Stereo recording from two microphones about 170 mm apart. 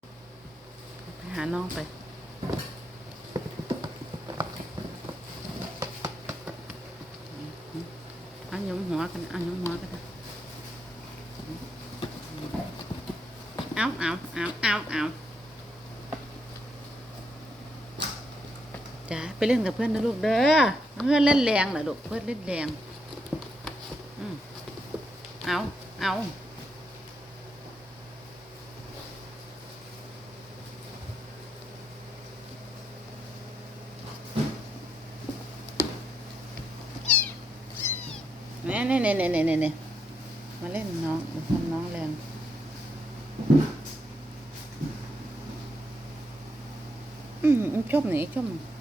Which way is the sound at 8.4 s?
Centre (ahead or behind).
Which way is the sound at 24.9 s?
5° right (ahead or behind).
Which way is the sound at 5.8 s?
20° right (ahead or behind).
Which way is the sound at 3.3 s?
20° right (ahead or behind).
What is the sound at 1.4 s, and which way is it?
Speech, 5° right (ahead or behind).